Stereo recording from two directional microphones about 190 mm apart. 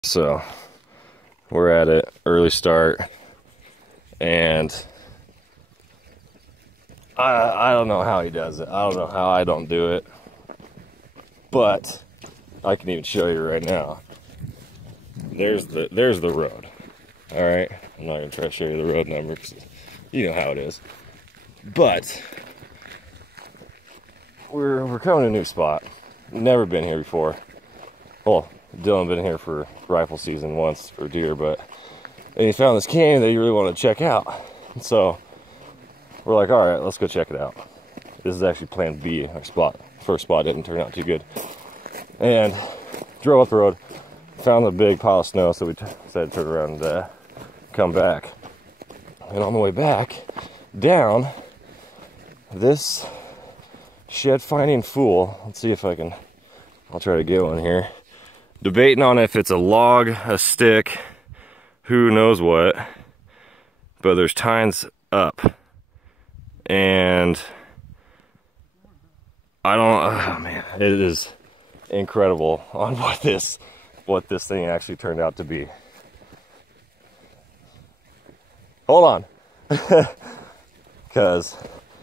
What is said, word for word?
So we're at it, early start, and I, I don't know how he does it. I don't know how I don't do it, but I can even show you right now. There's the there's the road. All right, I'm not gonna try to show you the road number because you know how it is. But we're we're coming to a new spot. Never been here before. Well, Dylan been here for rifle season once for deer, but and he found this canyon that he really wanted to check out. And so we're like, all right, let's go check it out. This is actually plan B, our spot. First spot didn't turn out too good. And drove up the road, found a big pile of snow, so we decided to turn around and uh, come back. And on the way back, down, this shed finding fool, let's see if I can, I'll try to get one here. Debating on if it's a log, a stick, who knows what, but there's tines up. And I don't, oh man, it is incredible on what this, what this thing actually turned out to be. Hold on, because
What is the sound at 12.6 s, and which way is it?
Speech, 10° left (ahead or behind).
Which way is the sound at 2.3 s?
30° left (ahead or behind).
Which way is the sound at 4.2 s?
10° left (ahead or behind).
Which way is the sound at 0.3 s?
10° left (ahead or behind).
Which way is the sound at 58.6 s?
Centre (ahead or behind).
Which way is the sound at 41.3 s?
45° right (ahead or behind).